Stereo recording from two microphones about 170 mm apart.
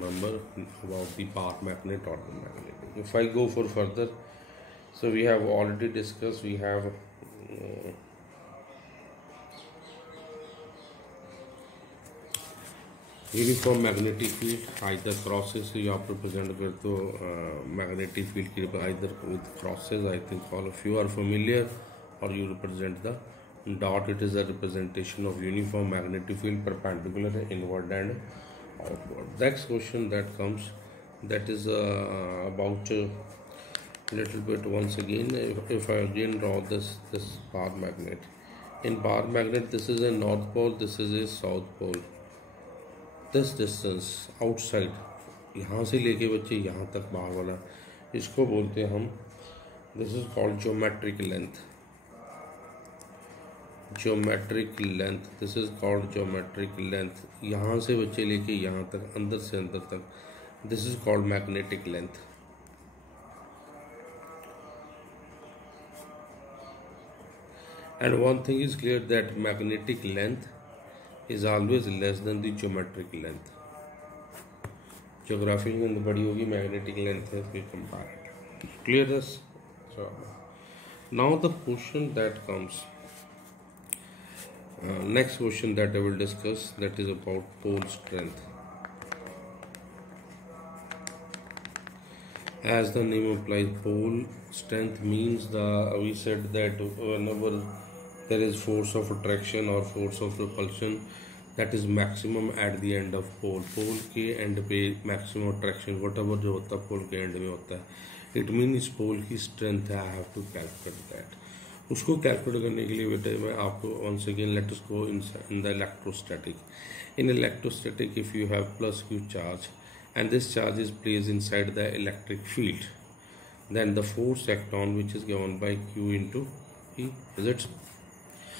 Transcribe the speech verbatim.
number about the path magnet automatically. If I go for further, so we have already discussed, we have uh, uniform magnetic field either crosses ये आप represent करते हो magnetic field की either with crosses. I think all of you are familiar और you represent the dot. It is a representation of uniform magnetic field perpendicular inward and outward. Next question that comes that is about little bit once again. If, if I again draw this this bar magnet, in bar magnet this is a north pole, this is a south pole. This distance outside यहाँ से लेके बच्चे यहाँ तक बाहर वाला इसको बोलते हैं हम, this is called geometric length. geometric length this is called geometric length. यहाँ से बच्चे लेके यहाँ तक अंदर से अंदर तक, this is called magnetic length. And one thing is clear that magnetic length is always less than the geometric length. Geographic length बड़ी होगी, magnetic length है we compare it. Clear this? So now the question that comes, uh, next question that I will discuss, that is about pole strength. As the name implies, pole strength means the we said that whenever there is force of attraction or force of repulsion, that is maximum at the end of pole. Pole के end पे maximum attraction whatever जो होता है pole के end में होता है. It means pole की strength है. I have to calculate that. उसको calculate करने के लिए बेटे मैं आपको once again let us go in in the electrostatic. In electrostatic, if you have plus Q charge and this charge is placed inside the electric field, then the force act on which is given by Q into E. Is it?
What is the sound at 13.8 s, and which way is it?
Speech, 35° left (ahead or behind).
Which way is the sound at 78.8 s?
55° left (ahead or behind).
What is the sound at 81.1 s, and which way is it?
Speech, 50° left (ahead or behind).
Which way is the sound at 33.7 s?
35° left (ahead or behind).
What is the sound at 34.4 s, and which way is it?
Speech, 60° left (ahead or behind).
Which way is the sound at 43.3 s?
60° left (ahead or behind).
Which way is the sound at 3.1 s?
60° left (ahead or behind).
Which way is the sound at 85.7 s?
60° left (ahead or behind).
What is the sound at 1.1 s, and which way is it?
Speech, 45° left (ahead or behind).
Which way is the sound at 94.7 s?
45° left (ahead or behind).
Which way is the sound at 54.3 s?
60° left (ahead or behind).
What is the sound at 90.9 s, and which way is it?
Music, 30° left (ahead or behind).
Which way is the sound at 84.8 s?
60° left (ahead or behind).